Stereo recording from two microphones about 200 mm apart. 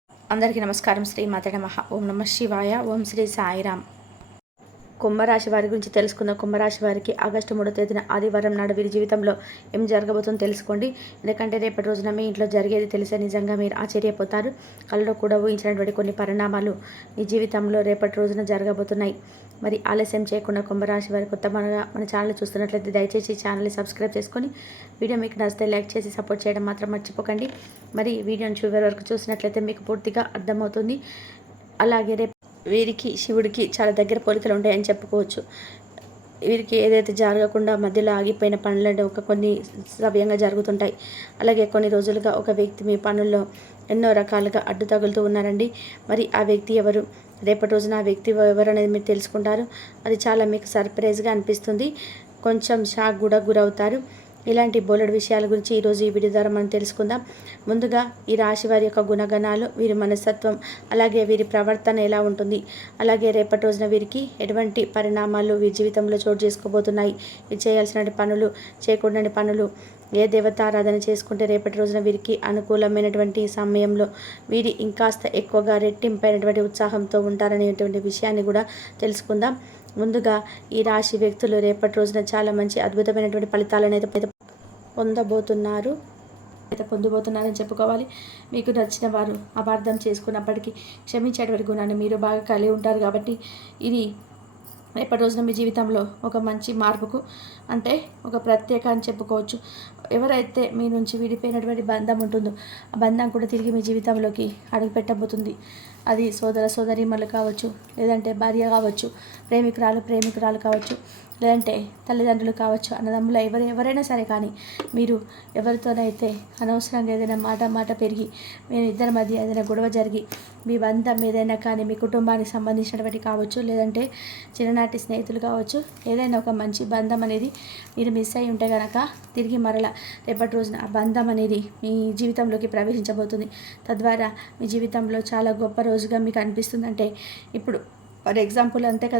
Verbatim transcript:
అందరికీ నమస్కారం. శ్రీ మాతే నమః. ఓం నమః శివాయ. ఓం శ్రీ సాయిరామ్. కుంభరాశి వారి గురించి తెలుసుకుందాం. కుంభరాశి వారికి ఆగస్టు మూడో తేదీన ఆదివారం నాడు వీరి జీవితంలో ఏం జరగబోతుందో తెలుసుకోండి. ఎందుకంటే రేపటి రోజున మీ ఇంట్లో జరిగేది తెలిసే నిజంగా మీరు ఆశ్చర్యపోతారు. కళ్ళలో కూడా ఊహించినటువంటి కొన్ని పరిణామాలు మీ జీవితంలో రేపటి రోజున జరగబోతున్నాయి. మరి ఆలస్యం చేయకుండా కుంభరాశి వారి కొత్తగా మన ఛానల్ చూస్తున్నట్లయితే దయచేసి ఛానల్ని సబ్స్క్రైబ్ చేసుకొని వీడియో మీకు నచ్చితే లైక్ చేసి సపోర్ట్ చేయడం మాత్రం మర్చిపోకండి. మరి వీడియోని చివరి వరకు చూసినట్లయితే మీకు పూర్తిగా అర్థమవుతుంది. అలాగే రేపు వీరికి శివుడికి చాలా దగ్గర పోలికలు ఉంటాయని చెప్పుకోవచ్చు. వీరికి ఏదైతే జరగకుండా మధ్యలో ఆగిపోయిన పనులు ఒక కొన్ని సవ్యంగా జరుగుతుంటాయి. అలాగే కొన్ని రోజులుగా ఒక వ్యక్తి మీ పనుల్లో ఎన్నో రకాలుగా అడ్డు తగులుతూ ఉన్నారండి. మరి ఆ వ్యక్తి ఎవరు, రేపటి రోజున ఆ వ్యక్తి ఎవరు అనేది మీరు తెలుసుకుంటారు. అది చాలా మీకు సర్ప్రైజ్గా అనిపిస్తుంది. కొంచెం షాక్ కూడా గురవుతారు. ఇలాంటి బోలెడు విషయాల గురించి ఈరోజు ఈ వీడియో ద్వారా మనం తెలుసుకుందాం. ముందుగా ఈ రాశి వారి యొక్క గుణగణాలు, వీరి మనస్తత్వం, అలాగే వీరి ప్రవర్తన ఎలా ఉంటుంది, అలాగే రేపటి రోజున వీరికి ఎటువంటి పరిణామాలు వీరి జీవితంలో చోటు చేసుకోబోతున్నాయి, వీరు చేయాల్సిన పనులు, చేయకూడని పనులు, ఏ దేవతారాధన చేసుకుంటే రేపటి రోజున వీరికి అనుకూలమైనటువంటి సమయంలో వీరి ఇంకాస్త ఎక్కువగా రెట్టింపైనటువంటి ఉత్సాహంతో ఉంటారనేటువంటి విషయాన్ని కూడా తెలుసుకుందాం. ముందుగా ఈ రాశి వ్యక్తులు రేపటి రోజున చాలా మంచి అద్భుతమైనటువంటి ఫలితాలను అయితే పొందబోతున్నారు అయితే పొందబోతున్నారని చెప్పుకోవాలి. మీకు నచ్చిన వారు అపార్థం చేసుకున్నప్పటికీ క్షమించేటువంటి గుణాన్ని మీరు బాగా కలిగి ఉంటారు. కాబట్టి ఇది రేపటి రోజున మీ జీవితంలో ఒక మంచి మార్పుకు అంటే ఒక ప్రత్యేక అని చెప్పుకోవచ్చు. ఎవరైతే మీ నుంచి విడిపోయినటువంటి బంధం ఉంటుందో ఆ బంధం కూడా తిరిగి మీ జీవితంలోకి అడుగుపెట్టబోతుంది. అది సోదర సోదరీమణులు కావచ్చు, లేదంటే భార్య కావచ్చు, ప్రేమికురాలు ప్రేమికురాలు కావచ్చు, లేదంటే తల్లిదండ్రులు కావచ్చు, అన్నదమ్ములు ఎవరు ఎవరైనా సరే. కానీ మీరు ఎవరితోనైతే అనవసరంగా ఏదైనా మాట మాట పెరిగి మీ ఇద్దరి మధ్య ఏదైనా గొడవ జరిగి మీ బంధం ఏదైనా కానీ మీ కుటుంబానికి సంబంధించినటువంటి కావచ్చు, లేదంటే చిన్ననాటి స్నేహితులు కావచ్చు, ఏదైనా ఒక మంచి బంధం అనేది మీరు మిస్ అయి ఉంటే కనుక తిరిగి మరలా రేపటి రోజున ఆ బంధం అనేది మీ జీవితంలోకి ప్రవేశించబోతుంది. తద్వారా మీ జీవితంలో చాలా గొప్ప రోజుగా మీకు అనిపిస్తుందంటే ఇప్పుడు ఫర్ ఎగ్జాంపుల్ అంతే కదా,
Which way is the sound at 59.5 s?
15° right (ahead or behind).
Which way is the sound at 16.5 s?
15° right (ahead or behind).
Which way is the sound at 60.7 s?
65° right (ahead or behind).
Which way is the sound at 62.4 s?
15° right (ahead or behind).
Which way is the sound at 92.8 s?
50° right (ahead or behind).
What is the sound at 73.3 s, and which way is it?
Speech, 15° right (ahead or behind).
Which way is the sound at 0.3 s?
15° right (ahead or behind).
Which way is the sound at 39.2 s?
15° right (ahead or behind).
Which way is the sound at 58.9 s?
65° right (ahead or behind).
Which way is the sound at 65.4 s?
15° right (ahead or behind).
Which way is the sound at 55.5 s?
15° right (ahead or behind).